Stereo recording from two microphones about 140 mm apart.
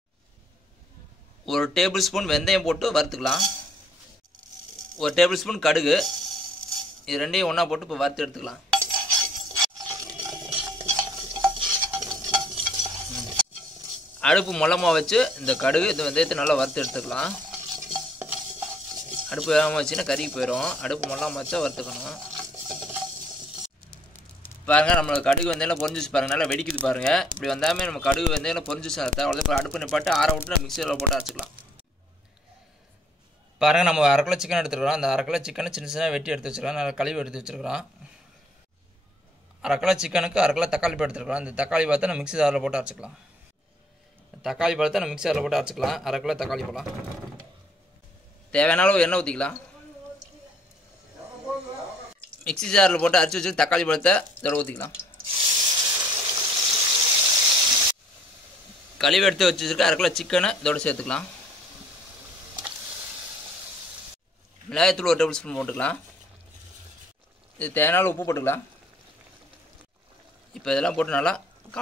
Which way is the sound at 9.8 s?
25° right (ahead or behind).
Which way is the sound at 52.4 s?
5° left (ahead or behind).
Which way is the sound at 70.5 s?
5° left (ahead or behind).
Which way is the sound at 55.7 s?
30° right (ahead or behind).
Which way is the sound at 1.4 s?
5° left (ahead or behind).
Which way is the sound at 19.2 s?
5° left (ahead or behind).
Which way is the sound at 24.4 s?
10° left (ahead or behind).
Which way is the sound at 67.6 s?
15° left (ahead or behind).